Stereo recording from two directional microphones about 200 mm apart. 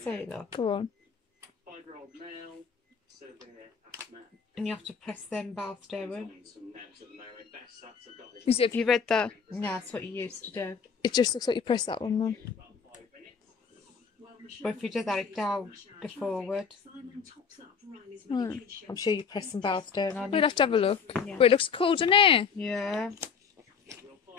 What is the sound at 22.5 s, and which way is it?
Speech, 5° left (ahead or behind).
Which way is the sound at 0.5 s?
25° left (ahead or behind).